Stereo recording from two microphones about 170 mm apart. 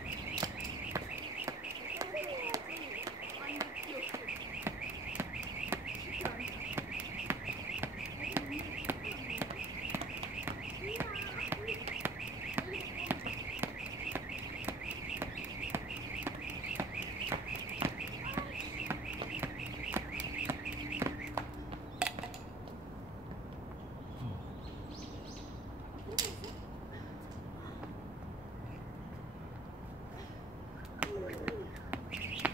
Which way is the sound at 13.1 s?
10° right (ahead or behind).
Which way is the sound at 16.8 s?
15° right (ahead or behind).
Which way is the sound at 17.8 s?
15° right (ahead or behind).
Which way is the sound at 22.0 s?
5° right (ahead or behind).